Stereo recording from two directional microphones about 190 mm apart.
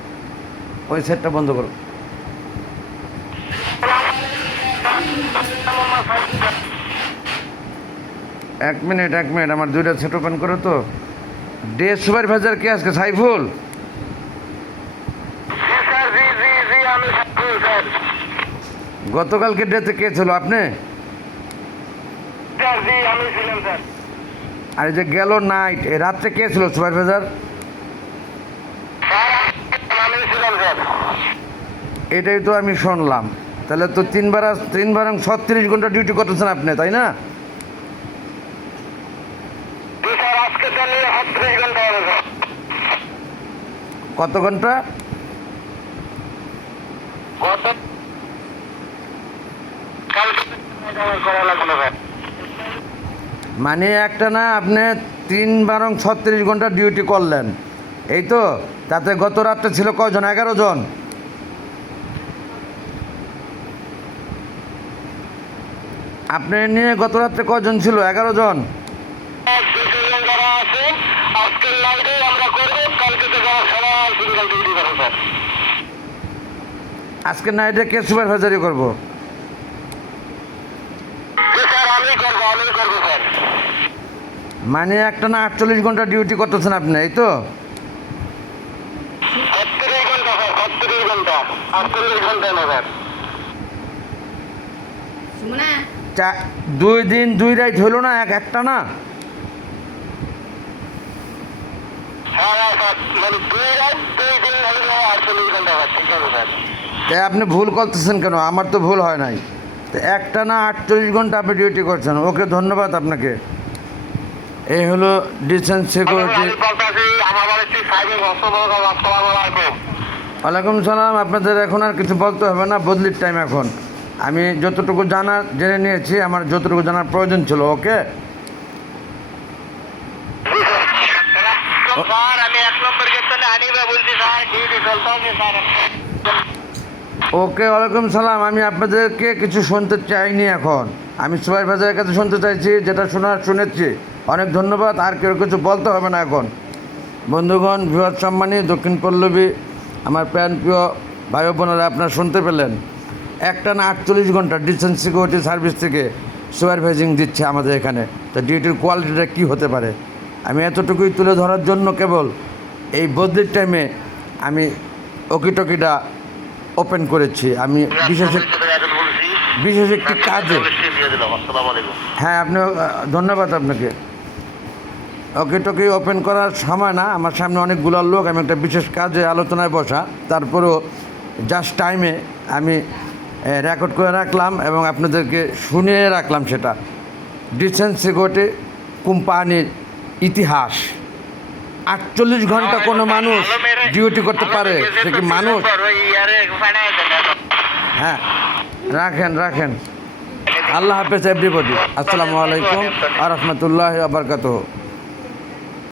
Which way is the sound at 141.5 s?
15° right (ahead or behind).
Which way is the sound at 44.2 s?
15° right (ahead or behind).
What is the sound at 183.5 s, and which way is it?
A man's voice, 15° right (ahead or behind).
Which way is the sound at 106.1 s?
30° right (ahead or behind).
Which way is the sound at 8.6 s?
Centre (ahead or behind).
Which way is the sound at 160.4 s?
15° right (ahead or behind).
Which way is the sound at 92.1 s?
25° left (ahead or behind).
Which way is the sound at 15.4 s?
20° right (ahead or behind).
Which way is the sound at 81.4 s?
15° right (ahead or behind).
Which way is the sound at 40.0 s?
15° right (ahead or behind).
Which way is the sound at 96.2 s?
20° right (ahead or behind).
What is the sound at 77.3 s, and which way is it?
A man's voice, 10° right (ahead or behind).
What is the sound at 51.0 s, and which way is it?
Speech, centre (ahead or behind).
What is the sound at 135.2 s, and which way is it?
Speech, 15° right (ahead or behind).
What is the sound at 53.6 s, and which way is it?
A man's voice, 10° right (ahead or behind).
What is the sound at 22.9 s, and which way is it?
Vehicle, 15° right (ahead or behind).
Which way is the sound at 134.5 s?
15° left (ahead or behind).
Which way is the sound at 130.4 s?
15° left (ahead or behind).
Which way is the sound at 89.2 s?
30° right (ahead or behind).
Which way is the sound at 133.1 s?
10° left (ahead or behind).